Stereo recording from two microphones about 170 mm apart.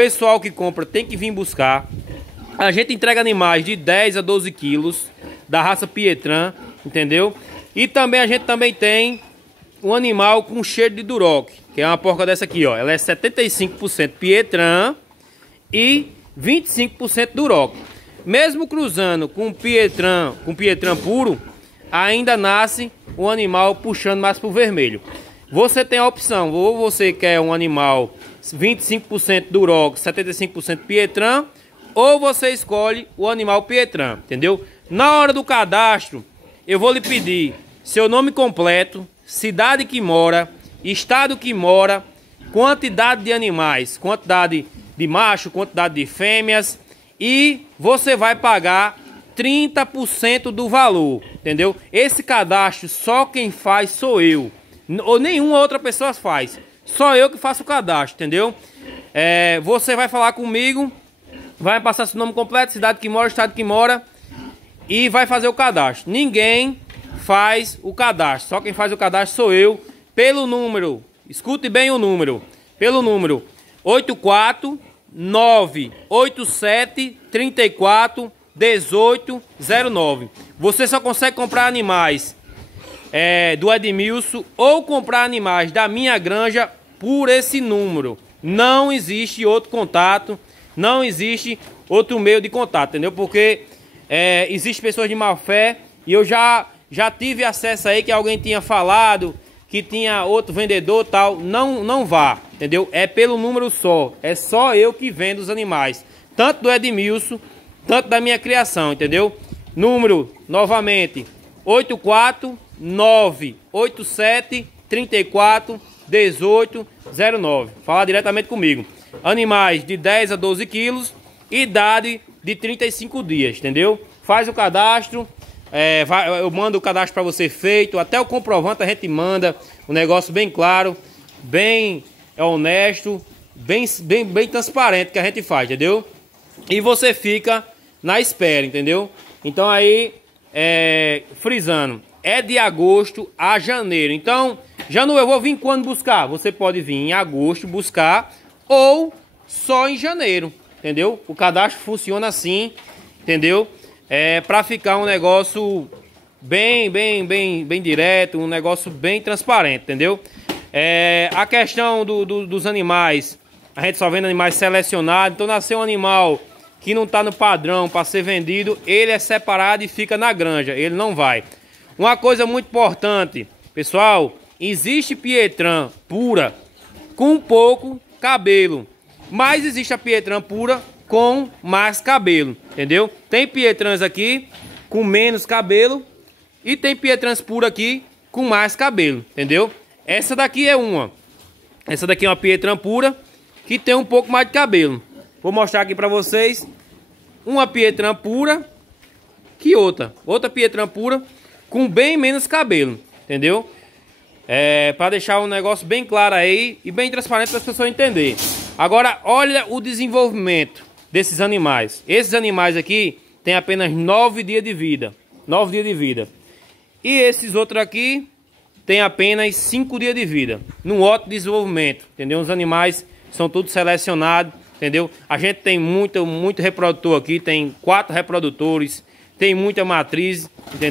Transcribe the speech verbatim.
Pessoal que compra tem que vir buscar. A gente entrega animais de dez a doze quilos da raça Pietran, entendeu? E também a gente também tem um animal com cheiro de Duroc, que é uma porca dessa aqui, ó. Ela é setenta e cinco por cento Pietran e vinte e cinco por cento Duroc. Mesmo cruzando com Pietran, com Pietran puro, ainda nasce um animal puxando mais pro vermelho. Você tem a opção, ou você quer um animal vinte e cinco por cento Duroc, setenta e cinco por cento Pietran, ou você escolhe o animal Pietran, entendeu? Na hora do cadastro, eu vou lhe pedir seu nome completo, cidade que mora, estado que mora, quantidade de animais, quantidade de macho, quantidade de fêmeas, e você vai pagar trinta por cento do valor, entendeu? Esse cadastro só quem faz sou eu, ou nenhuma outra pessoa faz, só eu que faço o cadastro, entendeu? É, você vai falar comigo, vai passar seu nome completo, cidade que mora, estado que mora, e vai fazer o cadastro. Ninguém faz o cadastro, só quem faz o cadastro sou eu, pelo número, escute bem o número, pelo número oito quatro nove oito sete três quatro um oito zero nove. Você só consegue comprar animais é, do Edmilson ou comprar animais da minha granja por esse número. Não existe outro contato, não existe outro meio de contato, entendeu? Porque é, existem pessoas de má fé e eu já, já tive acesso aí que alguém tinha falado que tinha outro vendedor tal. Não, não vá, entendeu? É pelo número só, é só eu que vendo os animais, tanto do Edmilson, tanto da minha criação, entendeu? Número, novamente, oito quatro nove oito sete três quatro um oito zero nove. Fala diretamente comigo. Animais de dez a doze quilos, idade de trinta e cinco dias, entendeu? Faz o cadastro, é, vai, eu mando o cadastro para você feito, até o comprovante a gente manda, um negócio bem claro, bem honesto, bem, bem, bem transparente que a gente faz, entendeu? E você fica na espera, entendeu? Então aí, é, frisando, é de agosto a janeiro. Então, Janu, eu vou vir quando buscar? Você pode vir em agosto buscar ou só em janeiro, entendeu? O cadastro funciona assim, entendeu? É para ficar um negócio bem, bem, bem, bem direto, um negócio bem transparente, entendeu? É, a questão do, do, dos animais, a gente só vende animais selecionados. Então, nasceu um animal que não está no padrão para ser vendido, ele é separado e fica na granja, ele não vai. Uma coisa muito importante, pessoal, existe Pietran pura com pouco cabelo, mas existe a Pietran pura com mais cabelo, entendeu? Tem Pietrans aqui com menos cabelo e tem Pietrans pura aqui com mais cabelo, entendeu? Essa daqui é uma, essa daqui é uma Pietran pura que tem um pouco mais de cabelo. Vou mostrar aqui para vocês uma Pietran pura que outra, outra Pietran pura com bem menos cabelo, entendeu? É, para deixar um negócio bem claro aí e bem transparente para as pessoas entenderem. Agora, olha o desenvolvimento desses animais. Esses animais aqui têm apenas nove dias de vida. Nove dias de vida. E esses outros aqui têm apenas cinco dias de vida. Num ótimo desenvolvimento, entendeu? Os animais são todos selecionados, entendeu? A gente tem muito, muito reprodutor aqui. Tem quatro reprodutores. Tem muita matriz, entendeu?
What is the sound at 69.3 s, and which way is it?
Speech, 10° left (ahead or behind).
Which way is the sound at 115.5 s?
Centre (ahead or behind).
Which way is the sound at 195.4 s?
15° right (ahead or behind).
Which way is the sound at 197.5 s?
5° right (ahead or behind).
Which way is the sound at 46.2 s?
Centre (ahead or behind).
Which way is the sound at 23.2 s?
5° left (ahead or behind).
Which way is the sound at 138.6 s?
5° left (ahead or behind).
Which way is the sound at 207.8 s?
10° left (ahead or behind).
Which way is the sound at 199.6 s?
5° right (ahead or behind).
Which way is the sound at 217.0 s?
10° right (ahead or behind).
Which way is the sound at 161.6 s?
5° right (ahead or behind).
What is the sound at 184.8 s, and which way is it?
A man's voice, 15° right (ahead or behind).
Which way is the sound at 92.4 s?
Centre (ahead or behind).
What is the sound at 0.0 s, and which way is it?
A man's voice, centre (ahead or behind).